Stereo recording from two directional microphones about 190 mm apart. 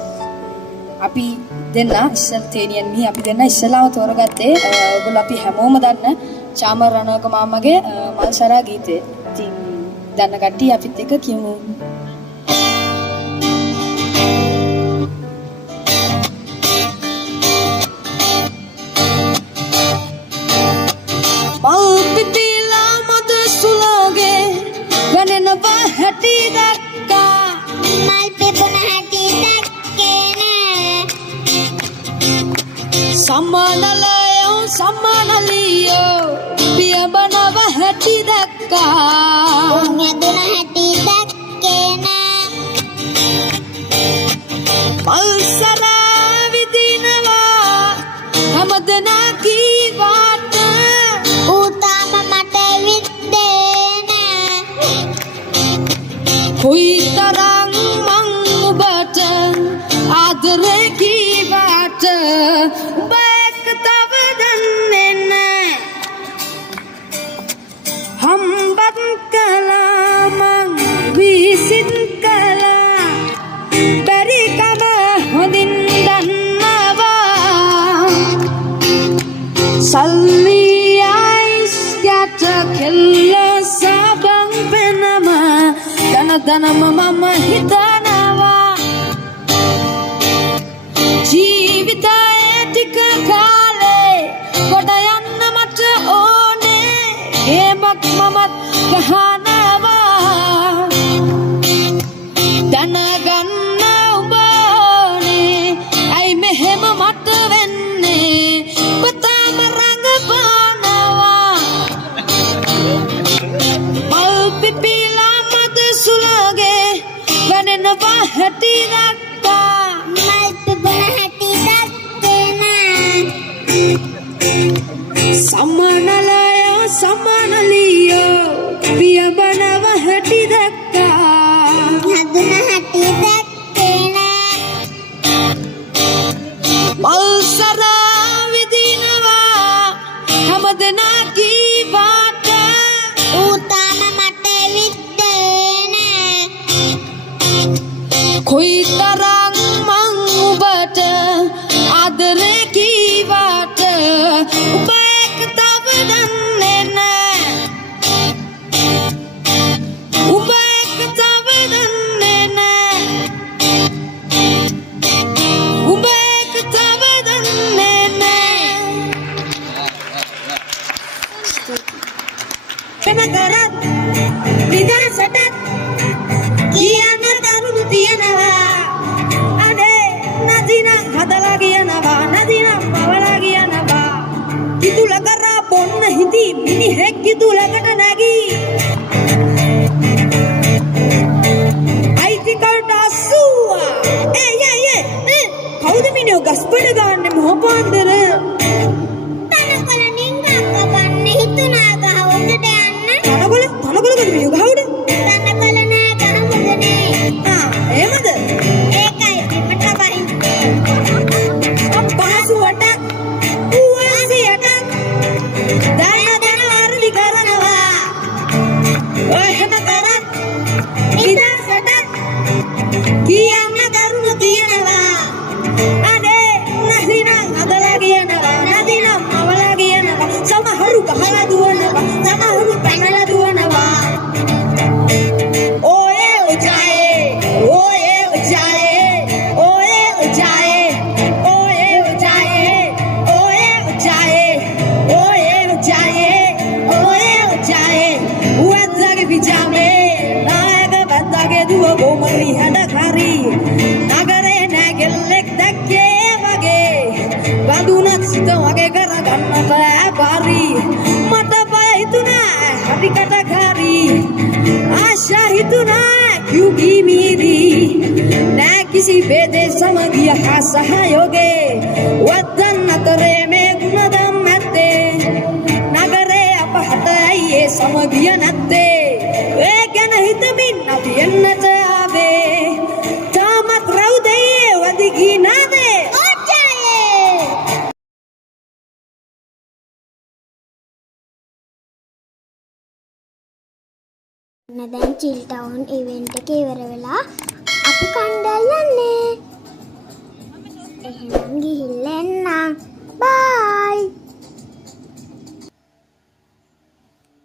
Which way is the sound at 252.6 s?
35° right (ahead or behind).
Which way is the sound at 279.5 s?
35° right (ahead or behind).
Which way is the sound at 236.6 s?
35° right (ahead or behind).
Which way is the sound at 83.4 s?
50° right (ahead or behind).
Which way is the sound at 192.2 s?
35° right (ahead or behind).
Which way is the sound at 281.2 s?
35° right (ahead or behind).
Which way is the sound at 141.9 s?
35° right (ahead or behind).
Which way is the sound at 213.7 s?
35° right (ahead or behind).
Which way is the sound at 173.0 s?
35° right (ahead or behind).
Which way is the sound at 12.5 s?
35° right (ahead or behind).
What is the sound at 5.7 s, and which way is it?
A woman's voice, 35° right (ahead or behind).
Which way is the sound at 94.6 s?
25° right (ahead or behind).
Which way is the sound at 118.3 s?
35° right (ahead or behind).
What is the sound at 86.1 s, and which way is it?
Music, 40° right (ahead or behind).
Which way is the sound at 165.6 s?
30° right (ahead or behind).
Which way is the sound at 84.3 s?
65° right (ahead or behind).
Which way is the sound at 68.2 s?
55° right (ahead or behind).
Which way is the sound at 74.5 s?
35° right (ahead or behind).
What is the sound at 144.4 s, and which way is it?
Music, 85° right.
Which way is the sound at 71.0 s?
70° right (ahead or behind).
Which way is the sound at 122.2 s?
60° right (ahead or behind).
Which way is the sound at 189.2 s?
40° right (ahead or behind).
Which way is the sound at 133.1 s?
40° right (ahead or behind).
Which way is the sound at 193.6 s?
35° right (ahead or behind).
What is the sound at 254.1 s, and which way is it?
Music, 35° right (ahead or behind).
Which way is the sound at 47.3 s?
35° right (ahead or behind).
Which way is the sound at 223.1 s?
35° right (ahead or behind).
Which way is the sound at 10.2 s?
30° right (ahead or behind).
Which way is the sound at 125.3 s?
60° right (ahead or behind).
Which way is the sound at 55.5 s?
35° right (ahead or behind).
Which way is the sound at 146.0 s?
35° right (ahead or behind).